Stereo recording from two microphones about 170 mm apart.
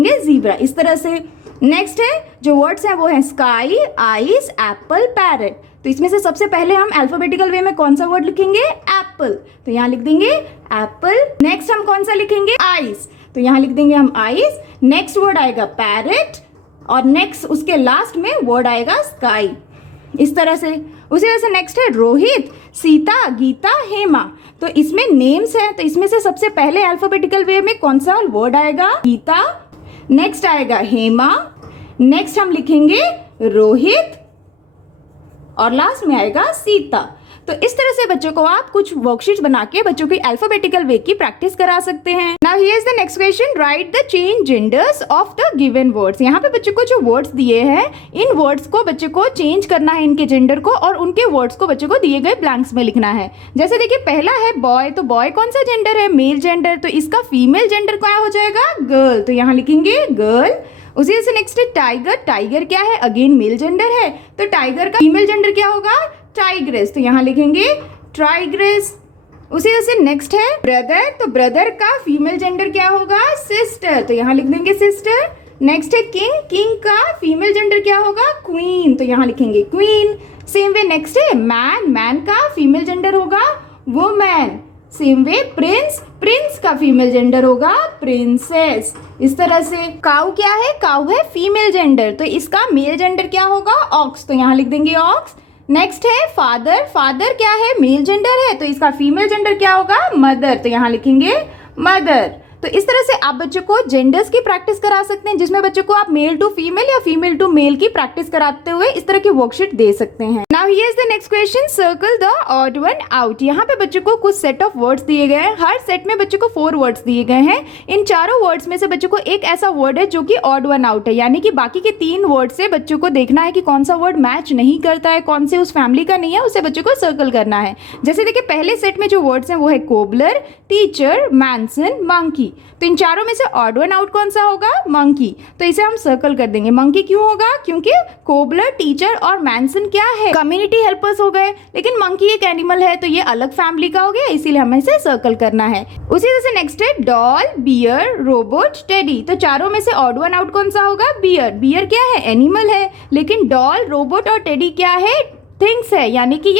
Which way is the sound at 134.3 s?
40° left (ahead or behind).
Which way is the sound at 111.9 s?
50° left (ahead or behind).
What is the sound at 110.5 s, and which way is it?
Speech, 45° left (ahead or behind).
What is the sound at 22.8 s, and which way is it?
A woman's voice, 45° left (ahead or behind).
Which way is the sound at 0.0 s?
40° left (ahead or behind).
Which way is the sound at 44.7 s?
40° left (ahead or behind).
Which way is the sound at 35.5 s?
30° left (ahead or behind).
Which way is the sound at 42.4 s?
50° left (ahead or behind).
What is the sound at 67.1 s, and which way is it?
A woman's voice, 45° left (ahead or behind).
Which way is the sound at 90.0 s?
20° left (ahead or behind).